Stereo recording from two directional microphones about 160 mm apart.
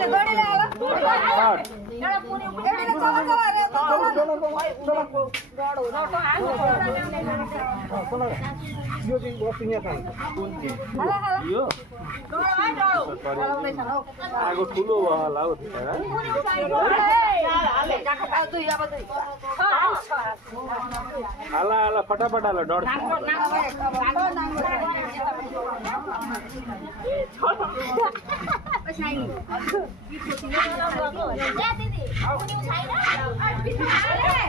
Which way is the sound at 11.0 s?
10° right (ahead or behind).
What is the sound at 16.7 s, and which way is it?
Speech, 30° right (ahead or behind).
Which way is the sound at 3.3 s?
15° right (ahead or behind).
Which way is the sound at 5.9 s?
30° right (ahead or behind).